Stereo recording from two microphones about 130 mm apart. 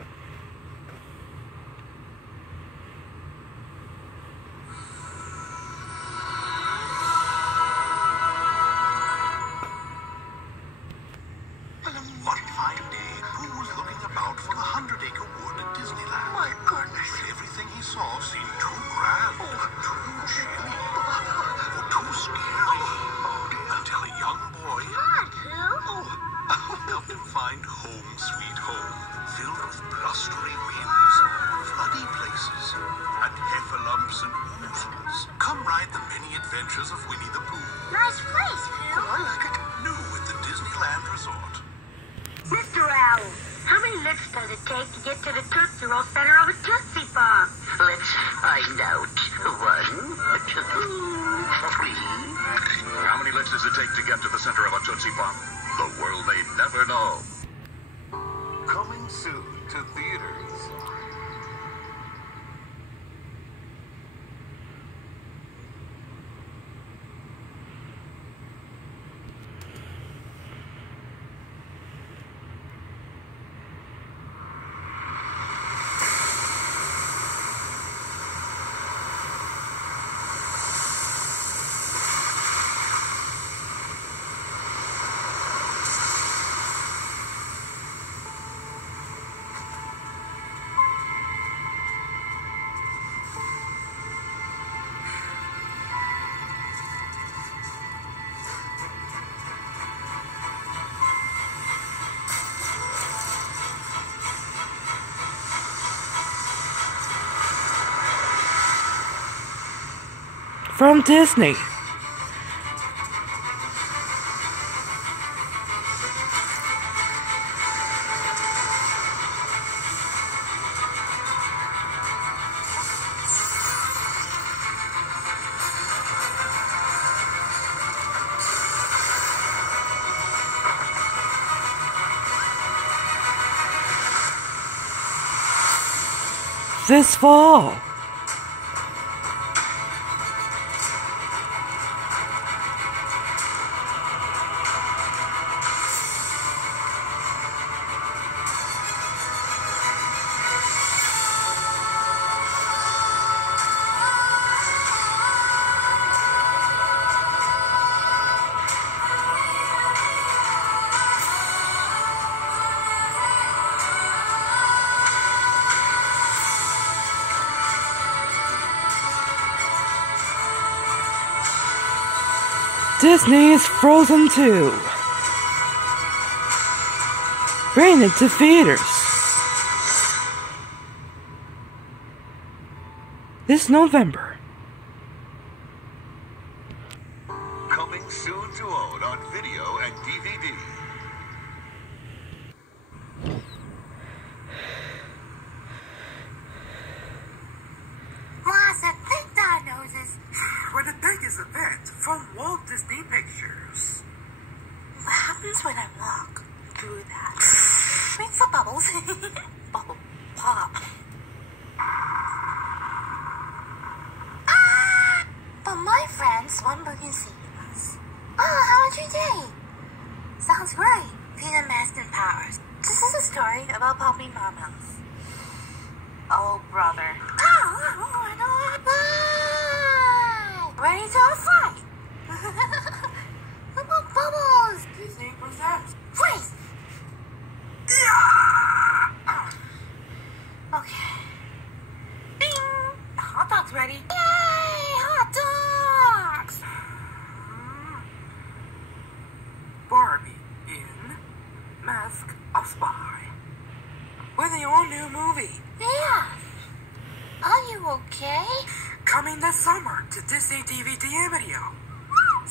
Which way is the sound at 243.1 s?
50° left (ahead or behind).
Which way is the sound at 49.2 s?
20° right (ahead or behind).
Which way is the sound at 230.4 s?
45° left (ahead or behind).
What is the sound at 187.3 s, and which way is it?
Music, 55° left (ahead or behind).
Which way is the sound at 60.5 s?
60° left (ahead or behind).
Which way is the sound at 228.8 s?
50° left (ahead or behind).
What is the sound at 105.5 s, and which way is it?
Music, 20° right (ahead or behind).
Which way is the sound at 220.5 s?
15° right (ahead or behind).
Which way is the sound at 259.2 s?
50° left (ahead or behind).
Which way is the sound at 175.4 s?
15° right (ahead or behind).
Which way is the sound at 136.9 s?
10° right (ahead or behind).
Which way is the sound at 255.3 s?
20° right (ahead or behind).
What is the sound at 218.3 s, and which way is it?
A woman's voice, 15° right (ahead or behind).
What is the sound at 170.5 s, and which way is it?
Music, 15° right (ahead or behind).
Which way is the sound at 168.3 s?
15° right (ahead or behind).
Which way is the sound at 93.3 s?
20° right (ahead or behind).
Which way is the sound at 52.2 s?
20° right (ahead or behind).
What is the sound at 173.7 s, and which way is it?
Speech, 15° right (ahead or behind).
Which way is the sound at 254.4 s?
55° left (ahead or behind).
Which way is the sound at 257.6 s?
20° right (ahead or behind).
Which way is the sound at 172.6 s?
10° right (ahead or behind).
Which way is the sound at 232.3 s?
50° left (ahead or behind).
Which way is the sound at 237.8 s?
20° right (ahead or behind).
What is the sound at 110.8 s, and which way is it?
Speech, 10° right (ahead or behind).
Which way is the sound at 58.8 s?
55° left (ahead or behind).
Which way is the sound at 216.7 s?
10° left (ahead or behind).